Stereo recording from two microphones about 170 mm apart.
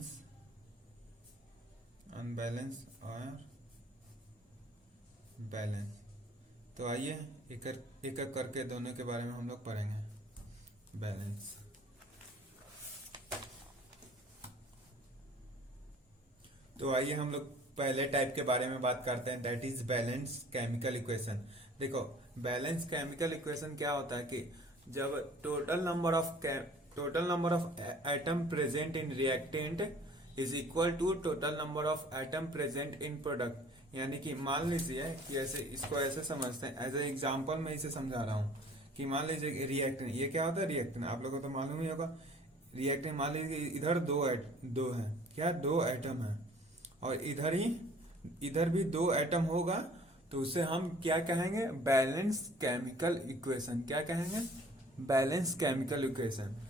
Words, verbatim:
Unbalance और balance. तो आइए एक एक करके दोनों के बारे में हम लोग पढ़ेंगे। बैलेंस, तो आइए हम लोग पहले टाइप के बारे में बात करते हैं, that is balance chemical equation. देखो बैलेंस केमिकल इक्वेशन क्या होता है कि जब total number of total number of atom present in reactant is equal to total number of atom present in product. यानी कि मान लीजिए कि ऐसे इसको ऐसे समझते हैं, एज ए एग्जाम्पल मैं इसे समझा रहा हूँ कि मान लीजिए रिएक्टेंट, ये क्या होता है रिएक्टेंट, आप लोगों को तो मालूम ही होगा। रिएक्टेंट मान लीजिए इधर दो एट, दो है क्या दो एटम है और इधर ही इधर भी दो एटम होगा, तो उसे हम क्या कहेंगे, बैलेंस केमिकल इक्वेशन। क्या कहेंगे, बैलेंस केमिकल इक्वेशन।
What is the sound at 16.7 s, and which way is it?
A man's voice, 35° right (ahead or behind).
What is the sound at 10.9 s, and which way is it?
A man's voice, 45° right (ahead or behind).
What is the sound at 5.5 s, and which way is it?
A man's voice, 45° right (ahead or behind).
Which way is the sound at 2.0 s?
50° right (ahead or behind).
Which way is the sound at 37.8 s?
35° right (ahead or behind).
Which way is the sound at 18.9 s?
35° right (ahead or behind).